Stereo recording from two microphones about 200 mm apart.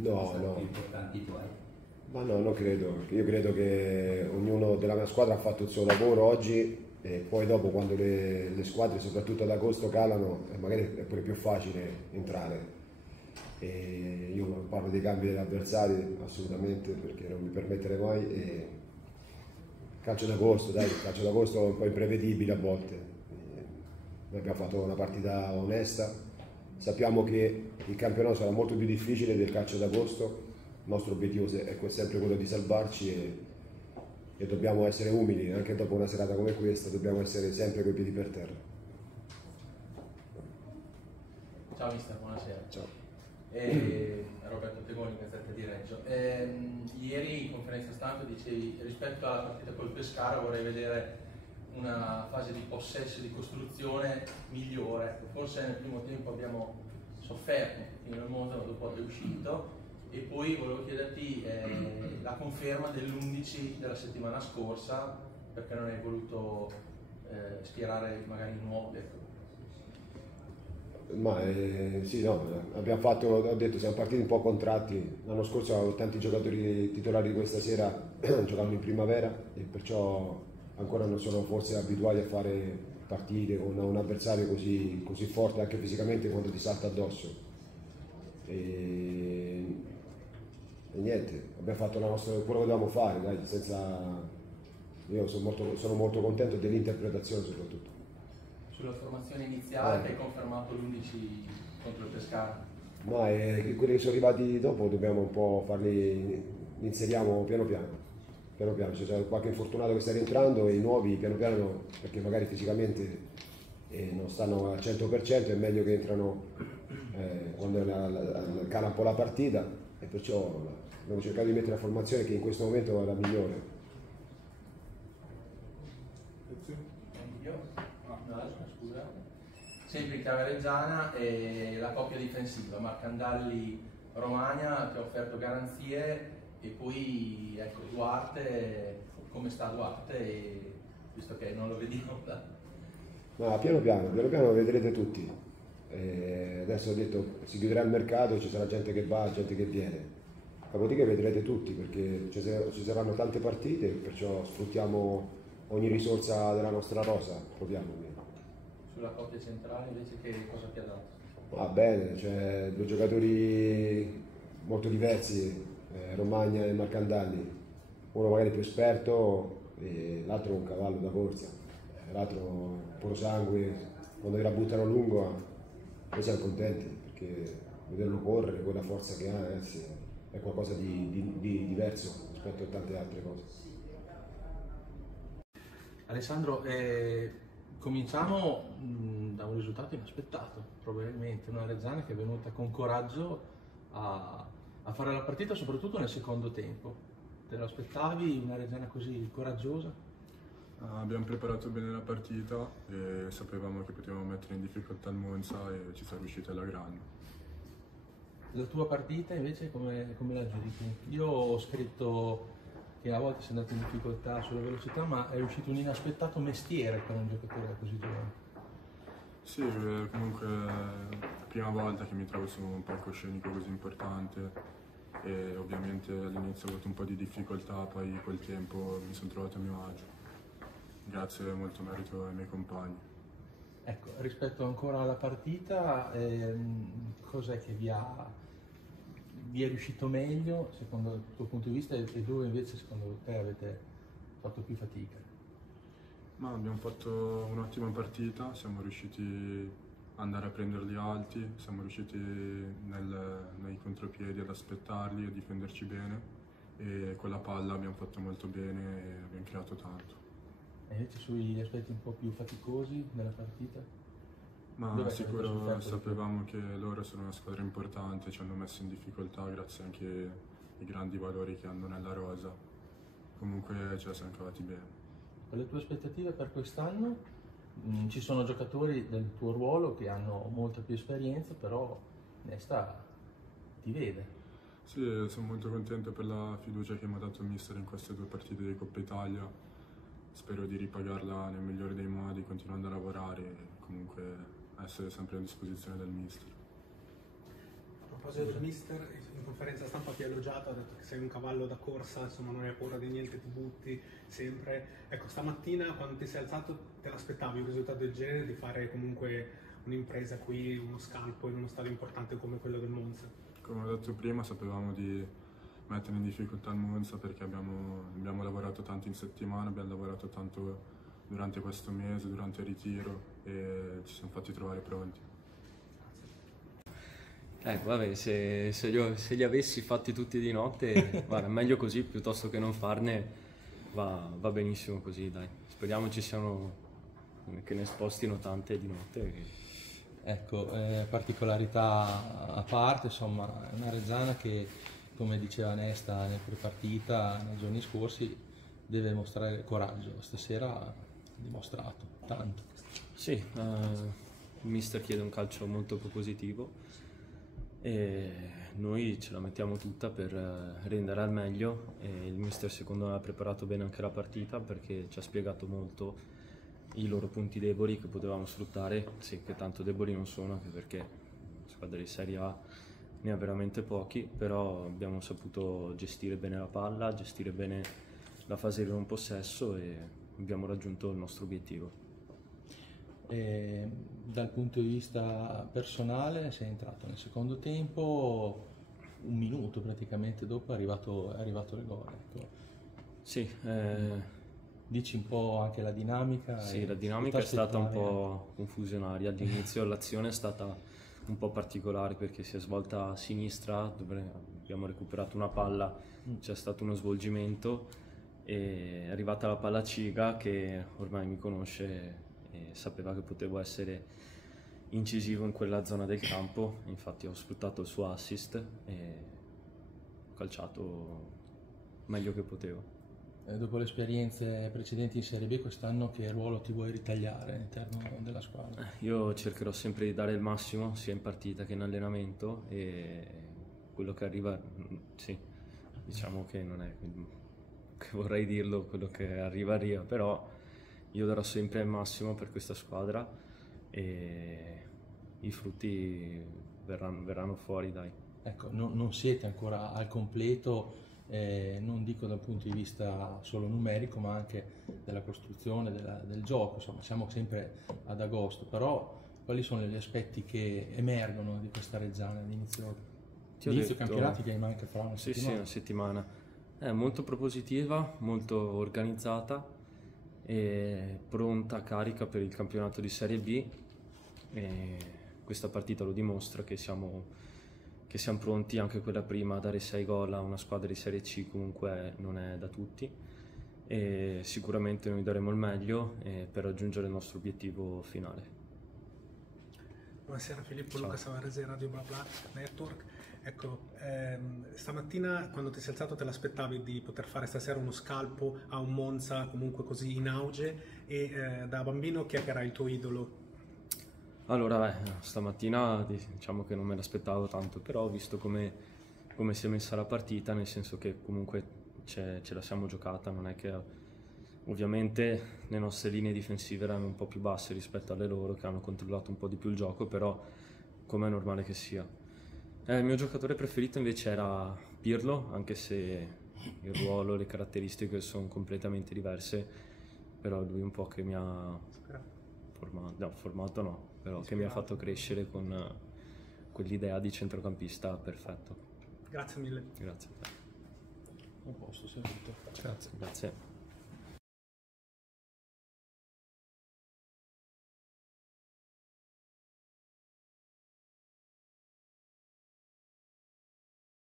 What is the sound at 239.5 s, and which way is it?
A man's voice, centre (ahead or behind).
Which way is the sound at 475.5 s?
Centre (ahead or behind).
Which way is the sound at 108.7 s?
10° left (ahead or behind).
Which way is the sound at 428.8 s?
Centre (ahead or behind).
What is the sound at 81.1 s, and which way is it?
Speech, 10° left (ahead or behind).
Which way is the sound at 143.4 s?
10° left (ahead or behind).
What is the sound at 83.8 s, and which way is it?
Speech, 10° left (ahead or behind).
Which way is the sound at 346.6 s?
30° left (ahead or behind).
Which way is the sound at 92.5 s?
10° left (ahead or behind).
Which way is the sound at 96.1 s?
10° left (ahead or behind).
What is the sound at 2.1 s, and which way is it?
Speech, 10° left (ahead or behind).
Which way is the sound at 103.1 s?
5° left (ahead or behind).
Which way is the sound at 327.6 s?
Centre (ahead or behind).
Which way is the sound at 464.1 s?
35° left (ahead or behind).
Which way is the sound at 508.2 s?
Centre (ahead or behind).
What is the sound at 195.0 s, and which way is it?
A man's voice, centre (ahead or behind).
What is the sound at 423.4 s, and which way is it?
Speech, 30° left (ahead or behind).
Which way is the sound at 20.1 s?
10° left (ahead or behind).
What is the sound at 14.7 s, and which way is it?
Speech, 10° left (ahead or behind).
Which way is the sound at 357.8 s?
Centre (ahead or behind).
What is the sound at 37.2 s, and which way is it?
Speech, 10° left (ahead or behind).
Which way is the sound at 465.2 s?
Centre (ahead or behind).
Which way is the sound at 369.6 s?
5° left (ahead or behind).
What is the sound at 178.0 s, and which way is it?
A man's voice, 10° left (ahead or behind).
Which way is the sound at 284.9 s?
Centre (ahead or behind).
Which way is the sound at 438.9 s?
Centre (ahead or behind).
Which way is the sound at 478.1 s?
5° left (ahead or behind).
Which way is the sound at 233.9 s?
Centre (ahead or behind).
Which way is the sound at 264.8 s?
Centre (ahead or behind).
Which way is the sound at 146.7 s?
10° left (ahead or behind).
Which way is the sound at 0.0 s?
10° left (ahead or behind).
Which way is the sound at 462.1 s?
35° left (ahead or behind).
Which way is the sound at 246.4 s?
Centre (ahead or behind).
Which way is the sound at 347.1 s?
30° left (ahead or behind).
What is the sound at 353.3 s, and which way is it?
Speech, 5° right (ahead or behind).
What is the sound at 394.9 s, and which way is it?
Speech, 30° left (ahead or behind).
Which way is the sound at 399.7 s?
Centre (ahead or behind).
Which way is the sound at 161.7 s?
10° left (ahead or behind).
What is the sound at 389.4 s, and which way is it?
Speech, 35° left (ahead or behind).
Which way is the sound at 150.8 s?
10° left (ahead or behind).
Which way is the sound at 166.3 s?
10° left (ahead or behind).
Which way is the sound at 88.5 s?
10° left (ahead or behind).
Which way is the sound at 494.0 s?
5° left (ahead or behind).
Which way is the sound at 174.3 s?
10° left (ahead or behind).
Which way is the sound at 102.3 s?
45° left (ahead or behind).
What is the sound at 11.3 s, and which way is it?
Speech, 10° left (ahead or behind).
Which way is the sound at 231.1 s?
Centre (ahead or behind).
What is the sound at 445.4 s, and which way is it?
Speech, 5° left (ahead or behind).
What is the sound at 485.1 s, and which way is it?
Speech, 5° left (ahead or behind).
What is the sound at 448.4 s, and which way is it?
Speech, 30° left (ahead or behind).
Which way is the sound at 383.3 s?
35° left (ahead or behind).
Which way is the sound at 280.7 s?
Centre (ahead or behind).